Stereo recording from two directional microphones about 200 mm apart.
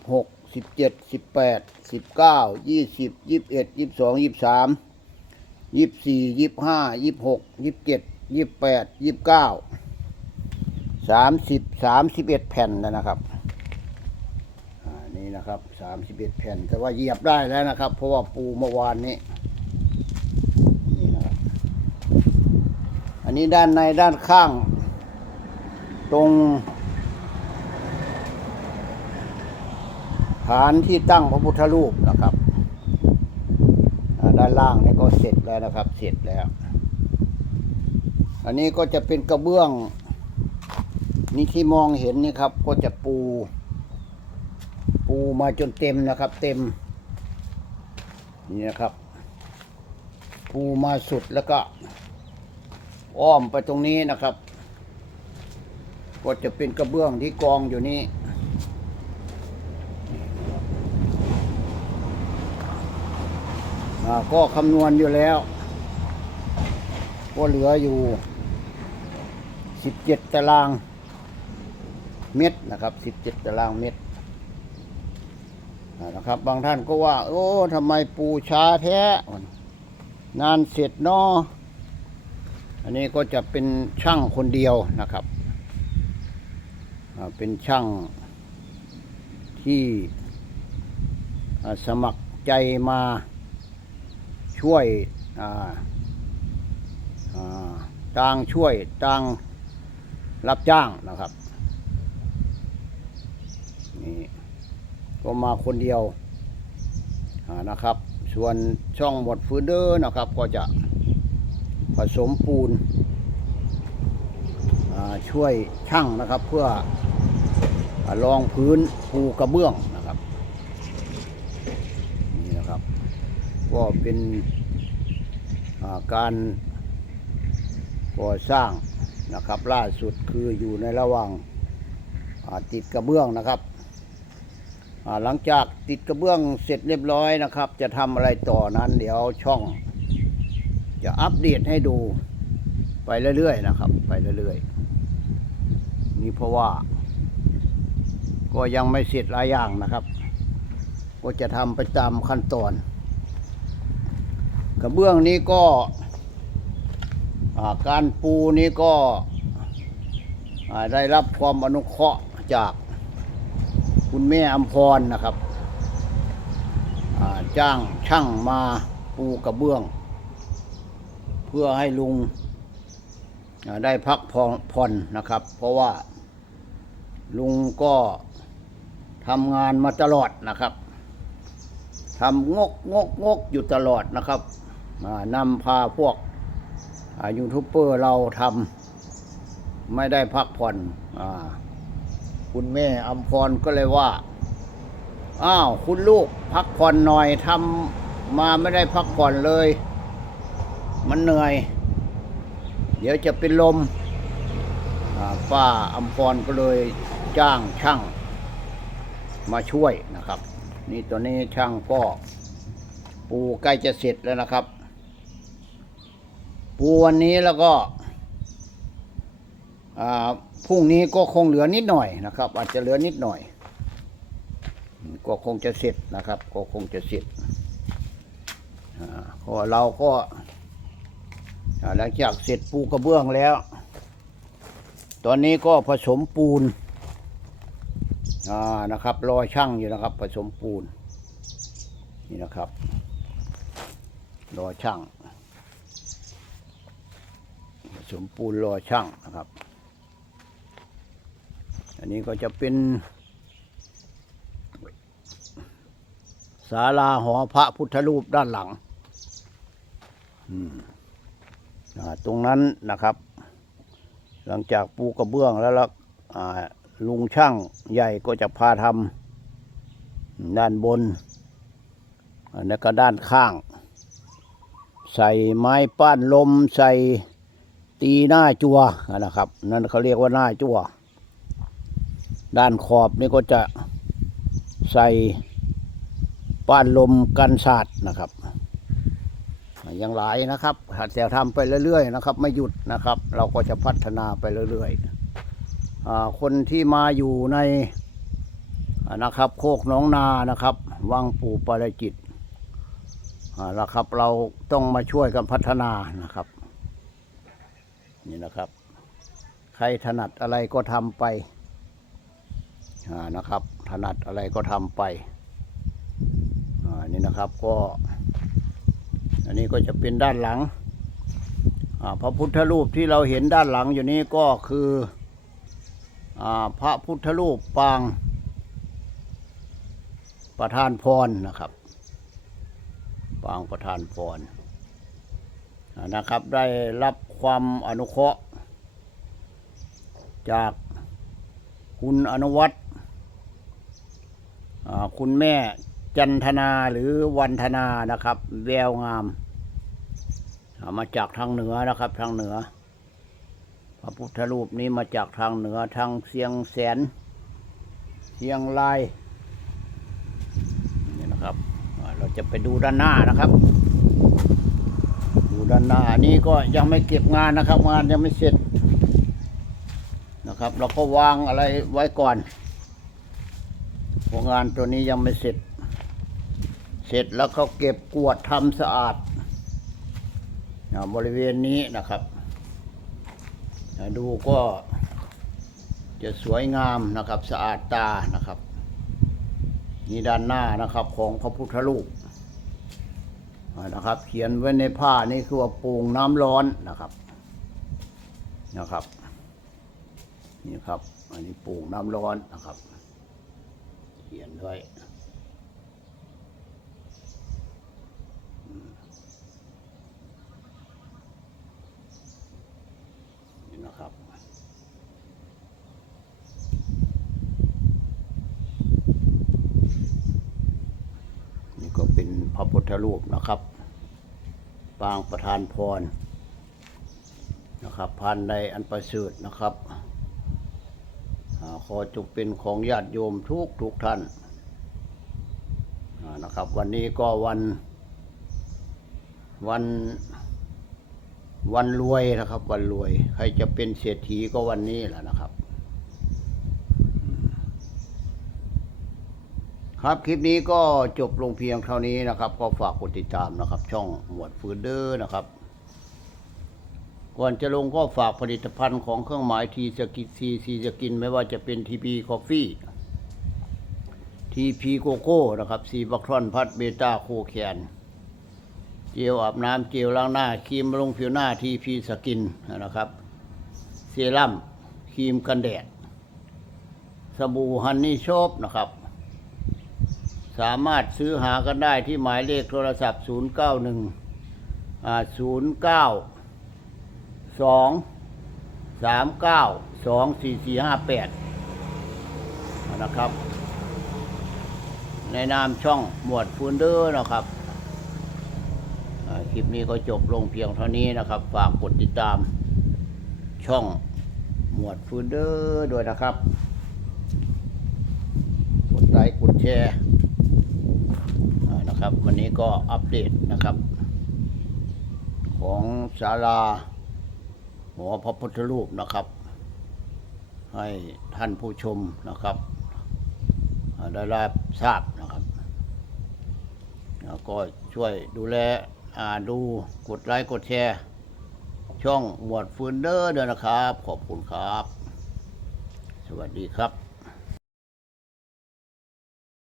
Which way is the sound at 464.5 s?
5° left (ahead or behind).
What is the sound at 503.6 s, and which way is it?
Speech, centre (ahead or behind).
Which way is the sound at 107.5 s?
10° left (ahead or behind).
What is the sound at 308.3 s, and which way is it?
Speech, 10° left (ahead or behind).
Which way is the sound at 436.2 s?
5° left (ahead or behind).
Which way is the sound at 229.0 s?
10° left (ahead or behind).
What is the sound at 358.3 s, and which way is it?
Speech, 15° left (ahead or behind).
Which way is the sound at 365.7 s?
10° left (ahead or behind).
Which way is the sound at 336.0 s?
5° left (ahead or behind).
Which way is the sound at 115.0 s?
15° left (ahead or behind).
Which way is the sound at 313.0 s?
5° left (ahead or behind).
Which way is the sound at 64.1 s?
5° left (ahead or behind).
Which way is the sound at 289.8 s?
20° left (ahead or behind).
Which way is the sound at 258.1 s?
5° left (ahead or behind).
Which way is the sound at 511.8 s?
Centre (ahead or behind).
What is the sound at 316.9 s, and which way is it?
Speech, 10° left (ahead or behind).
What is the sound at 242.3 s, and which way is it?
Speech, 10° left (ahead or behind).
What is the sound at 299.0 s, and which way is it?
Speech, 10° left (ahead or behind).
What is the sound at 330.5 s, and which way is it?
Speech, 10° left (ahead or behind).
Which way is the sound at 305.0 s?
10° left (ahead or behind).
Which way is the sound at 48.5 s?
10° left (ahead or behind).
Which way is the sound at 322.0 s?
10° left (ahead or behind).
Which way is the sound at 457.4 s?
5° left (ahead or behind).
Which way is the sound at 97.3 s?
10° left (ahead or behind).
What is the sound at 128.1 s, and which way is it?
Speech, 10° left (ahead or behind).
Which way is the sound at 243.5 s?
5° left (ahead or behind).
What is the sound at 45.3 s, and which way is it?
Speech, 15° left (ahead or behind).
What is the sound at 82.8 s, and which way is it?
Speech, 5° left (ahead or behind).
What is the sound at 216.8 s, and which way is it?
Speech, 5° right (ahead or behind).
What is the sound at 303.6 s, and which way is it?
Speech, 10° left (ahead or behind).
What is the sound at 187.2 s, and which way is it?
A man's voice, 10° right (ahead or behind).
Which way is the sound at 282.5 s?
20° left (ahead or behind).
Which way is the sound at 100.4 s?
10° left (ahead or behind).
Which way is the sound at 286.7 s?
20° left (ahead or behind).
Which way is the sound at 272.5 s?
15° left (ahead or behind).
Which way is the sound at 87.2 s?
10° left (ahead or behind).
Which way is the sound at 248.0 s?
Centre (ahead or behind).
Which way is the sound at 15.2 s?
10° left (ahead or behind).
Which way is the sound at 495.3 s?
5° left (ahead or behind).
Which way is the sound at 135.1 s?
10° left (ahead or behind).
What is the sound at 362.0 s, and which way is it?
Speech, centre (ahead or behind).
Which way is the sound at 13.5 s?
Centre (ahead or behind).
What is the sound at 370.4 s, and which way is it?
Speech, 5° left (ahead or behind).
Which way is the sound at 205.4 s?
5° right (ahead or behind).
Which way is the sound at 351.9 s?
10° left (ahead or behind).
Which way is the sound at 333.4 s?
5° left (ahead or behind).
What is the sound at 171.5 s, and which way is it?
Speech, centre (ahead or behind).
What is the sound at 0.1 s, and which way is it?
Speech, 15° left (ahead or behind).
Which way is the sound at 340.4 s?
10° left (ahead or behind).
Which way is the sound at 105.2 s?
10° left (ahead or behind).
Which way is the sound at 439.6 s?
5° left (ahead or behind).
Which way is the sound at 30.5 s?
15° left (ahead or behind).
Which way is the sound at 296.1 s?
15° left (ahead or behind).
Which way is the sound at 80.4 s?
10° left (ahead or behind).